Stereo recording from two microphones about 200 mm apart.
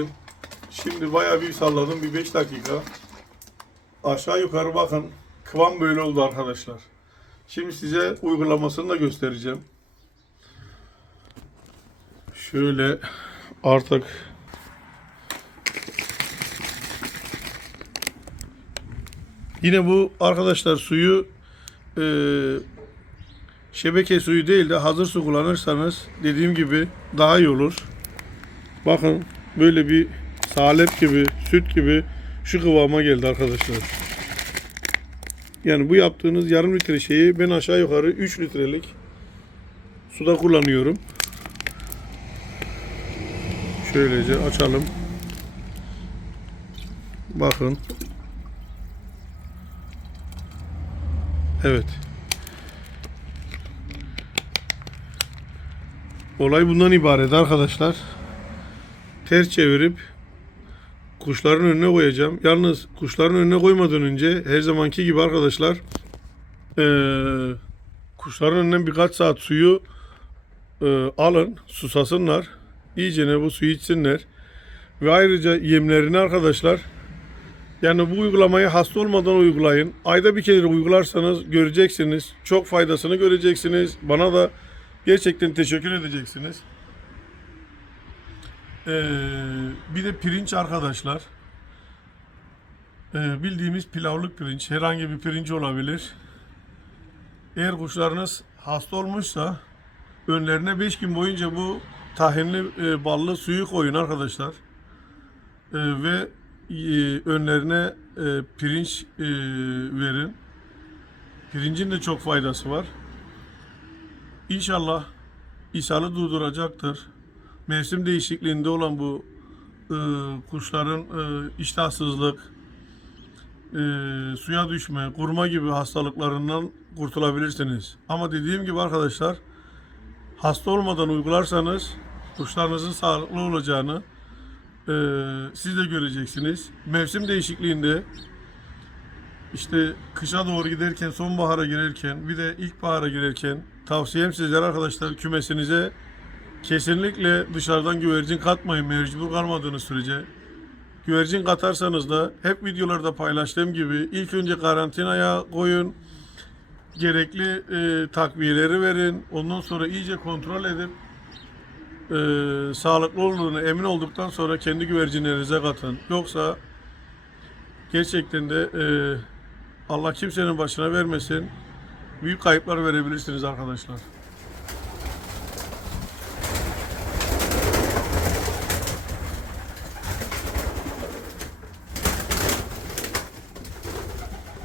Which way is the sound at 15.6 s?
50° right (ahead or behind).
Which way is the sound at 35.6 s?
10° right (ahead or behind).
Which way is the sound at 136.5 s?
35° right (ahead or behind).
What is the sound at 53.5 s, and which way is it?
Scissors, 40° right (ahead or behind).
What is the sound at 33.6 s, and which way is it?
Crumpling, 50° right (ahead or behind).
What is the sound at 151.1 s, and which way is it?
Speech, 30° right (ahead or behind).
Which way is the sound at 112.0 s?
Centre (ahead or behind).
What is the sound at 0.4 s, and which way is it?
Speech, centre (ahead or behind).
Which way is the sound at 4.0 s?
15° right (ahead or behind).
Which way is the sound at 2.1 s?
10° right (ahead or behind).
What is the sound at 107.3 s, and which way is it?
Speech, centre (ahead or behind).